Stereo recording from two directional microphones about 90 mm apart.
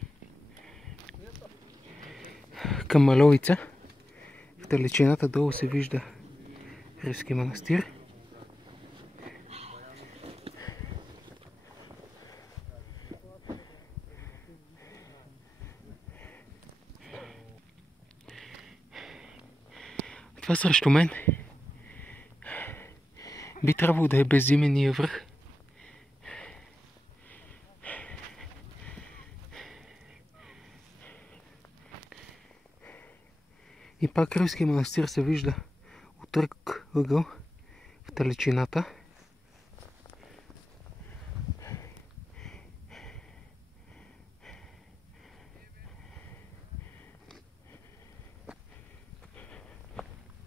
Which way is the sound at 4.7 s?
15° left (ahead or behind).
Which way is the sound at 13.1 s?
40° right (ahead or behind).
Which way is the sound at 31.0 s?
15° left (ahead or behind).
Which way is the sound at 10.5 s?
90° right.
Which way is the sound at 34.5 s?
5° left (ahead or behind).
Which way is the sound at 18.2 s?
Centre (ahead or behind).